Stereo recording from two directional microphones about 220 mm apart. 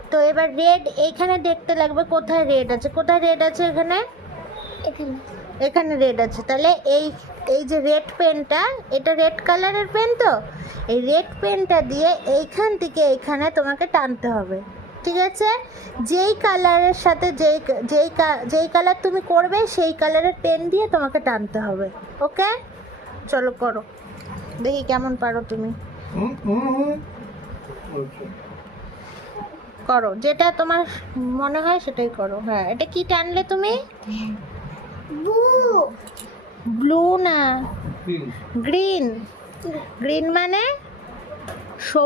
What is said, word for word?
তো এবার রেড এইখানে দেখতে লাগবে কোথায় রেড আছে, কোথায় রেড আছে এখানে, এখানে এখানে রেড আছে। তাহলে এই এই যে রেড পেনটা, এটা রেড কালারের পেন, তো এই রেড পেনটা দিয়ে এইখান থেকে এইখানে তোমাকে টানতে হবে, ঠিক আছে? যেই কালারের সাথে যেই যেই যেই কালার তুমি করবে সেই কালারের পেন দিয়ে তোমাকে টানতে হবে। ওকে, চলো করো, দেখি কেমন পারো তুমি। করো, যেটা তোমার মনে হয় সেটাই করো। হ্যাঁ, এটা কি টানলে তুমি? ব্লু না, গ্রিন। গ্রিন মানে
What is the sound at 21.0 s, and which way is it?
A woman's voice, 10° right (ahead or behind).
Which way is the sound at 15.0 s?
15° right (ahead or behind).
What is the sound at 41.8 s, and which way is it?
A woman's voice, 40° left (ahead or behind).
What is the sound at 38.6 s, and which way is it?
A woman's voice, 30° left (ahead or behind).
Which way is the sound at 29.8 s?
15° right (ahead or behind).